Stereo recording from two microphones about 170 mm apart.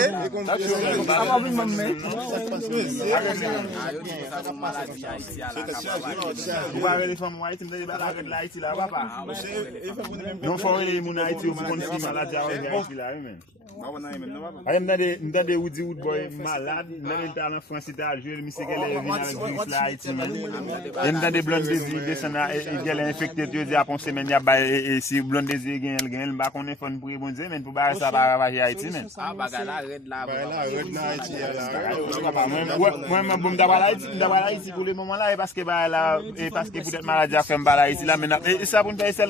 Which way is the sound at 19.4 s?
40° right (ahead or behind).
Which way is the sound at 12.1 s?
60° left (ahead or behind).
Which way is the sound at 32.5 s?
45° left (ahead or behind).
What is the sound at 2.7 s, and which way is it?
Speech, 45° right (ahead or behind).